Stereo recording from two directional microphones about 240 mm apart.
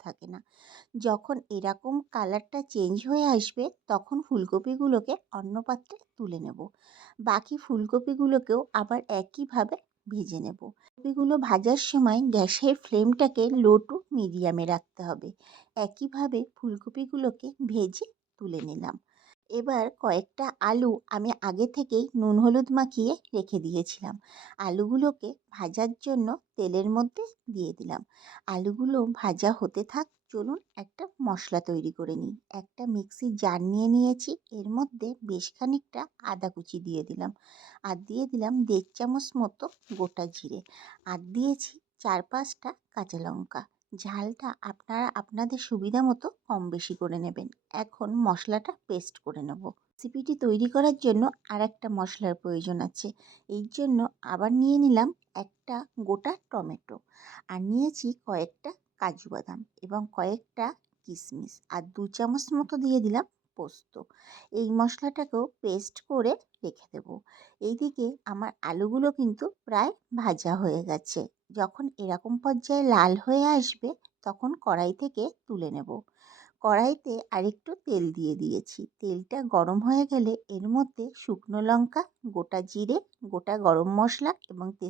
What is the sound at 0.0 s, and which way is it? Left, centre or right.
Speech, right.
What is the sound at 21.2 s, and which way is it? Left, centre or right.
A woman's voice, centre.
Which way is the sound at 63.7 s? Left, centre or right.
Centre.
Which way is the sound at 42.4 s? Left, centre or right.
Centre.